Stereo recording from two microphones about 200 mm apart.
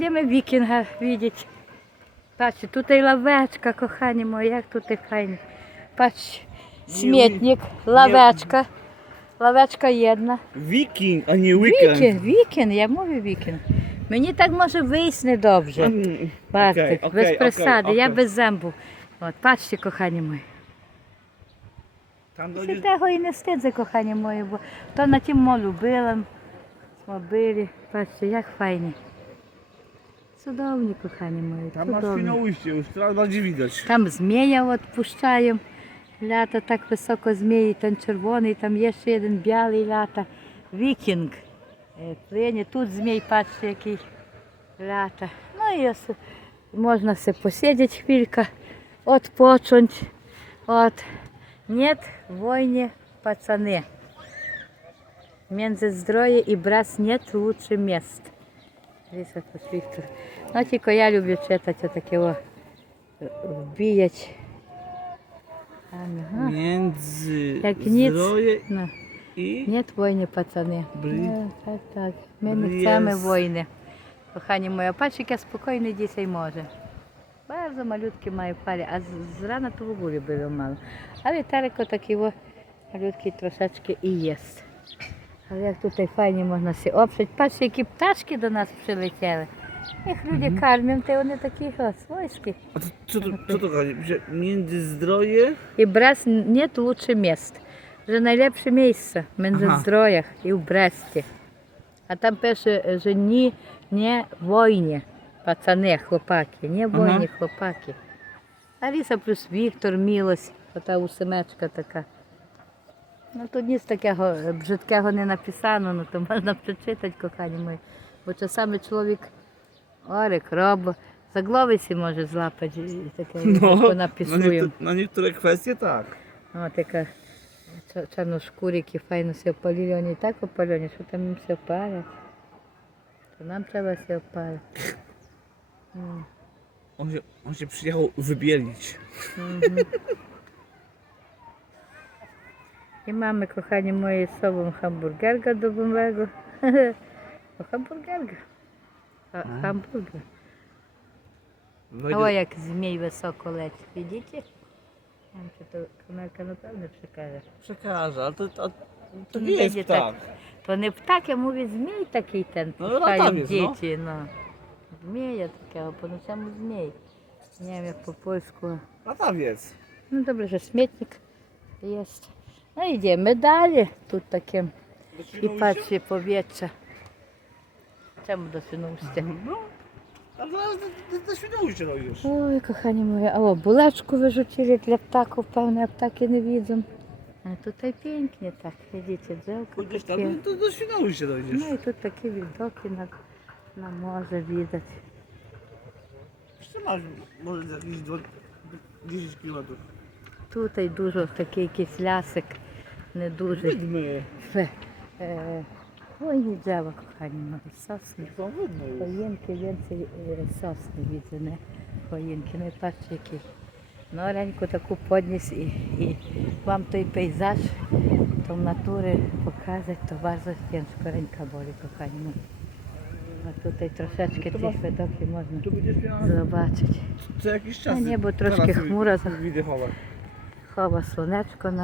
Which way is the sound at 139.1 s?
50° right (ahead or behind).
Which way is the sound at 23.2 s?
10° left (ahead or behind).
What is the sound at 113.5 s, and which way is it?
Speech, 5° left (ahead or behind).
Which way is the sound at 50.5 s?
5° right (ahead or behind).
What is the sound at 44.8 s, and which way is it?
Speech, centre (ahead or behind).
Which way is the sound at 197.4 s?
20° left (ahead or behind).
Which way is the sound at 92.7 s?
60° right (ahead or behind).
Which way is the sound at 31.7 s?
65° right (ahead or behind).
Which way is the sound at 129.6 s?
10° right (ahead or behind).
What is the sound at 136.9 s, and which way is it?
Speech, 55° right (ahead or behind).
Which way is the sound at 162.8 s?
25° right (ahead or behind).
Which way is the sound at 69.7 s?
15° left (ahead or behind).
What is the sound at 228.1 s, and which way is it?
Speech, 5° right (ahead or behind).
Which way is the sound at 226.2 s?
5° right (ahead or behind).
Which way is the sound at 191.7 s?
10° right (ahead or behind).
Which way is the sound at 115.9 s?
10° right (ahead or behind).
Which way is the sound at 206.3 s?
10° right (ahead or behind).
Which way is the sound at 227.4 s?
55° right (ahead or behind).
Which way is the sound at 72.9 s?
15° left (ahead or behind).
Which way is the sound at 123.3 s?
45° right (ahead or behind).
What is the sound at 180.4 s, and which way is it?
Speech, 55° left (ahead or behind).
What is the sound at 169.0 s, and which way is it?
Speech, 35° right (ahead or behind).